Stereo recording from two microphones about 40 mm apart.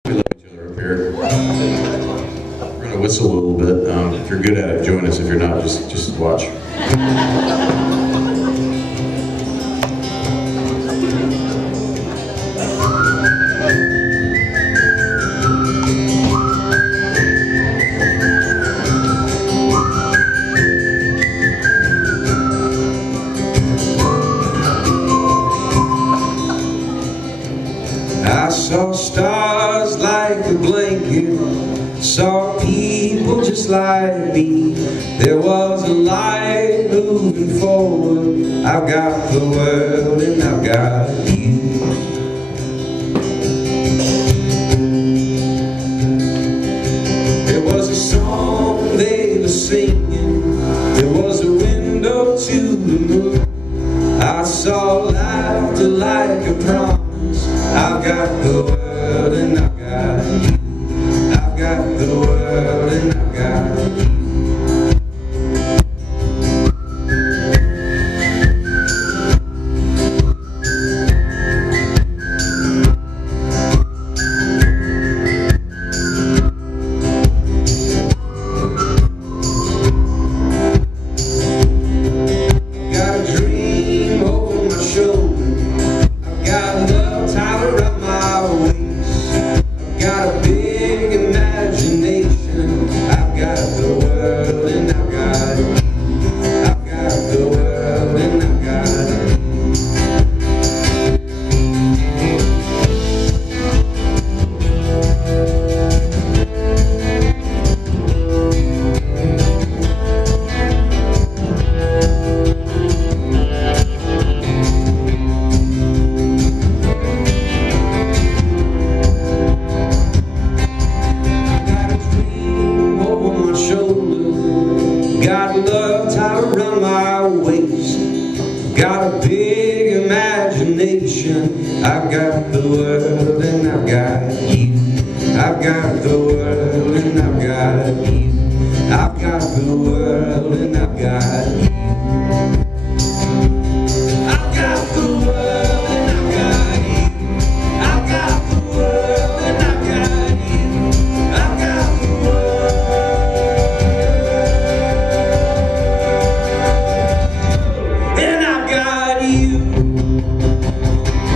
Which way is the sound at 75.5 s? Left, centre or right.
Centre.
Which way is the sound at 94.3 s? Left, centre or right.
Left.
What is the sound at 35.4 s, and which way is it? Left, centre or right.
Music, left.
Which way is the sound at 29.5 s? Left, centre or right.
Left.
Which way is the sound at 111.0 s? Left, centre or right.
Centre.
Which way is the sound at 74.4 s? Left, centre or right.
Centre.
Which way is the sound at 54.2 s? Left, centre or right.
Left.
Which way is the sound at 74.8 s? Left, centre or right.
Left.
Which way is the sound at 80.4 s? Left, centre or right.
Left.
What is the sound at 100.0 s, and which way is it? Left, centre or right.
Music, left.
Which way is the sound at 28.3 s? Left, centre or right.
Left.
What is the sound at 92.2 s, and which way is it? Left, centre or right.
Music, left.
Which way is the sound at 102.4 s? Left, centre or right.
Centre.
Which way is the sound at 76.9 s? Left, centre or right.
Left.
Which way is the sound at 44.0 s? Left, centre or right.
Right.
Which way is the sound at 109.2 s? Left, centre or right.
Centre.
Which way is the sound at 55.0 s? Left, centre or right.
Centre.